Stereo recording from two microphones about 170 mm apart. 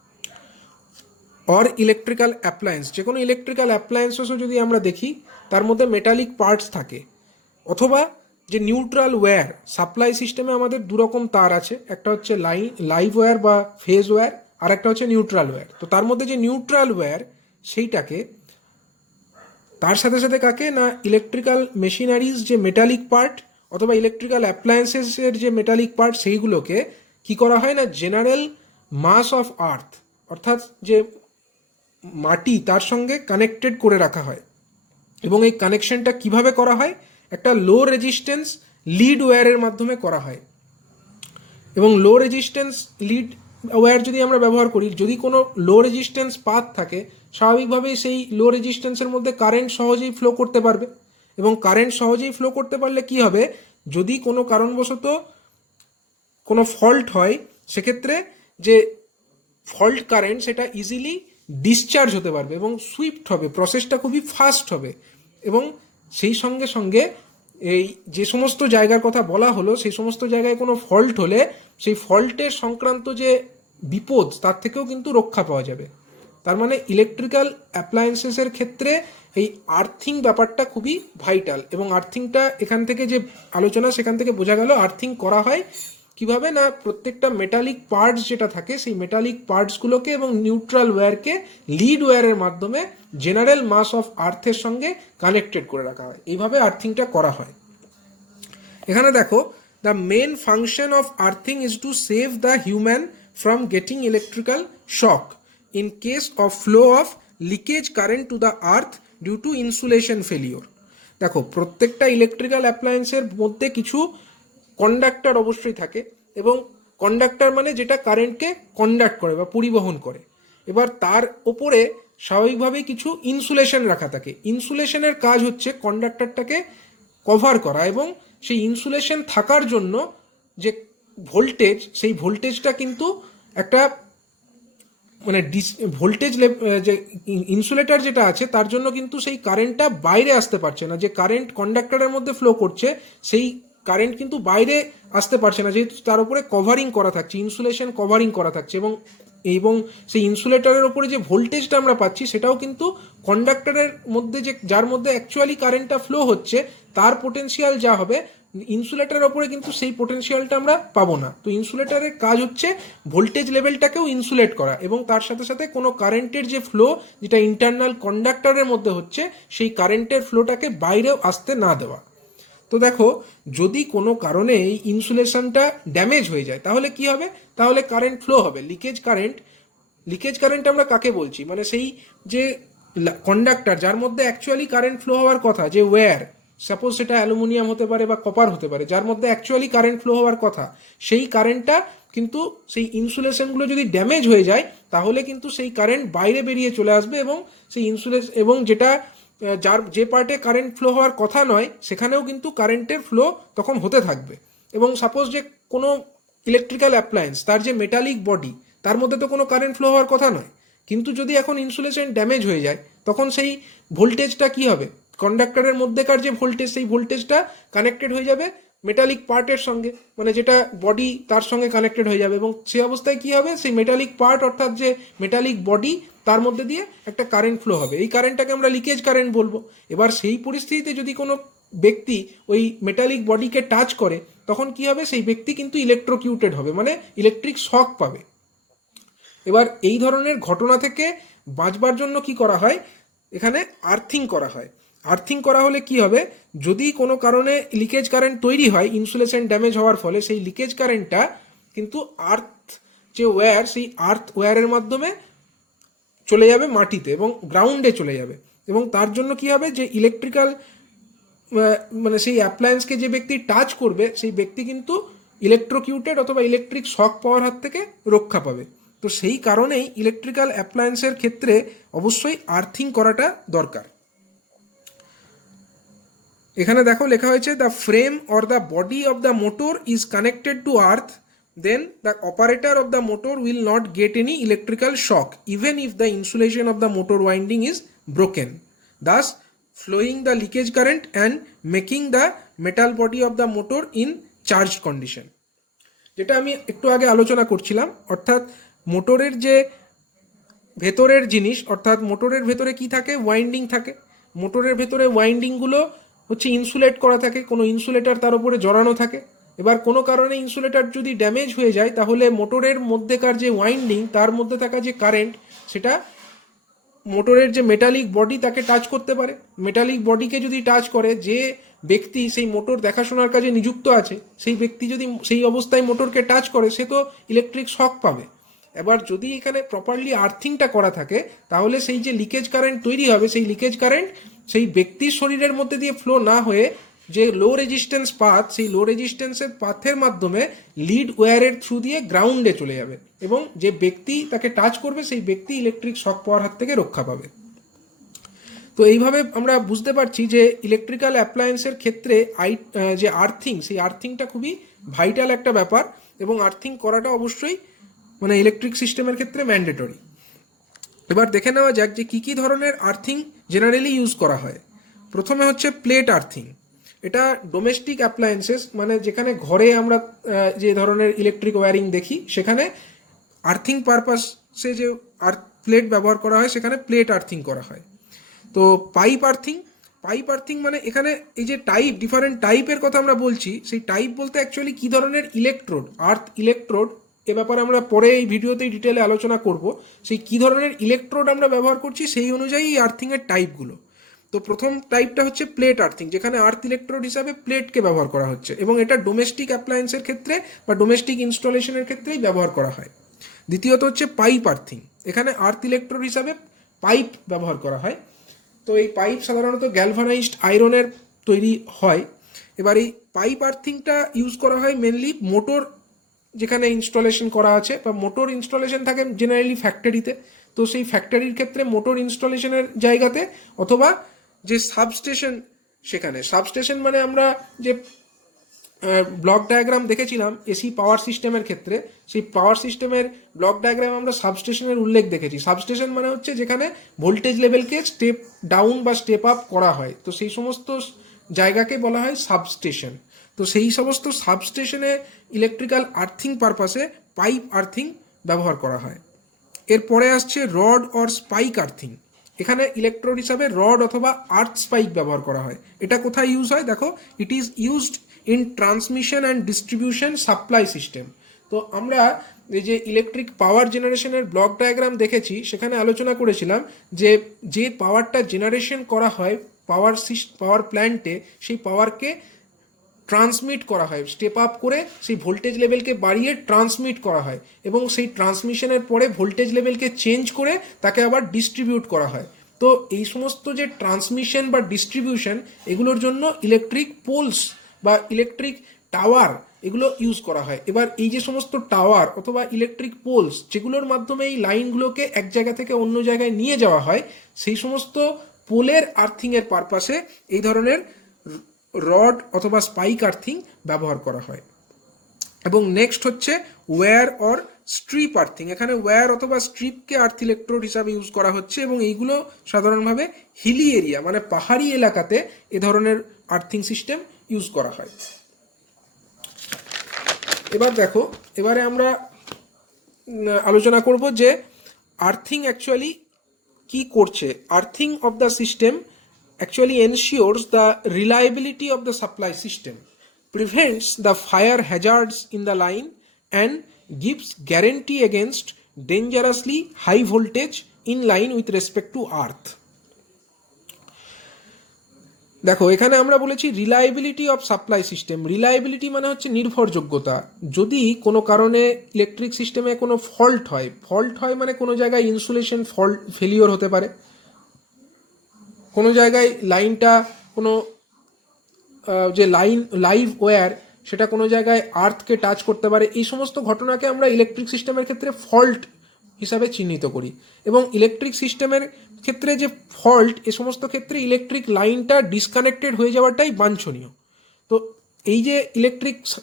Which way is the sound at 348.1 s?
55° left (ahead or behind).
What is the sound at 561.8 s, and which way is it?
Speech, 35° left (ahead or behind).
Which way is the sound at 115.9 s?
40° left (ahead or behind).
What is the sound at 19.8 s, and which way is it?
Speech, 50° left (ahead or behind).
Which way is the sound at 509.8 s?
60° left (ahead or behind).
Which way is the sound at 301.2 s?
50° left (ahead or behind).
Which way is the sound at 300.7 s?
55° left (ahead or behind).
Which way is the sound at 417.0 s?
50° left (ahead or behind).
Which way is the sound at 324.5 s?
45° left (ahead or behind).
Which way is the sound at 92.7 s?
40° left (ahead or behind).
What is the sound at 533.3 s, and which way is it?
A man's voice, 40° left (ahead or behind).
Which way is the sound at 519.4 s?
10° left (ahead or behind).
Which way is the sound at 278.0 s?
60° left (ahead or behind).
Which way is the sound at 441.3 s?
50° left (ahead or behind).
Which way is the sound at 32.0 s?
45° left (ahead or behind).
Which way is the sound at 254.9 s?
40° left (ahead or behind).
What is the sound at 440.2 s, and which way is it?
Speech, 40° left (ahead or behind).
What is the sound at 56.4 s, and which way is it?
Speech, 45° left (ahead or behind).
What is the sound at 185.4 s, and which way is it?
Speech, 45° left (ahead or behind).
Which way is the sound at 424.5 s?
65° left (ahead or behind).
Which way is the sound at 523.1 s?
50° left (ahead or behind).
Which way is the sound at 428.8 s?
45° left (ahead or behind).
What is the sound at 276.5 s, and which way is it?
Speech, 65° left (ahead or behind).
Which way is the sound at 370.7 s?
45° left (ahead or behind).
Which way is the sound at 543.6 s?
45° left (ahead or behind).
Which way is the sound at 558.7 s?
30° left (ahead or behind).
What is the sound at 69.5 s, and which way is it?
Speech, 45° left (ahead or behind).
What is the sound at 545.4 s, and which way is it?
A man's voice, 40° left (ahead or behind).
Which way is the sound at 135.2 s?
40° left (ahead or behind).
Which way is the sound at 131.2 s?
40° left (ahead or behind).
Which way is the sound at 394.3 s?
60° left (ahead or behind).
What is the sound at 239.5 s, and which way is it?
Speech, 40° left (ahead or behind).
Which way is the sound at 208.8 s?
50° left (ahead or behind).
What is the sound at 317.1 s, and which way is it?
Speech, 55° left (ahead or behind).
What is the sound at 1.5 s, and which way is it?
Speech, 50° left (ahead or behind).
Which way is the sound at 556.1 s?
30° left (ahead or behind).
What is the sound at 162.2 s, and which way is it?
Speech, 40° left (ahead or behind).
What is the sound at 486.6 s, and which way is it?
Speech, 50° left (ahead or behind).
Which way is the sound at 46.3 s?
40° left (ahead or behind).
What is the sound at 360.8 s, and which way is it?
Speech, 65° left (ahead or behind).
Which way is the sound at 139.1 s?
40° left (ahead or behind).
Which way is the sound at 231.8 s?
45° left (ahead or behind).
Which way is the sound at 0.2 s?
45° left (ahead or behind).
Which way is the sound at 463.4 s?
50° left (ahead or behind).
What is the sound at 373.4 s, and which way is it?
Speech, 65° left (ahead or behind).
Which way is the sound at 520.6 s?
50° left (ahead or behind).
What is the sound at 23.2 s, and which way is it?
Speech, 45° left (ahead or behind).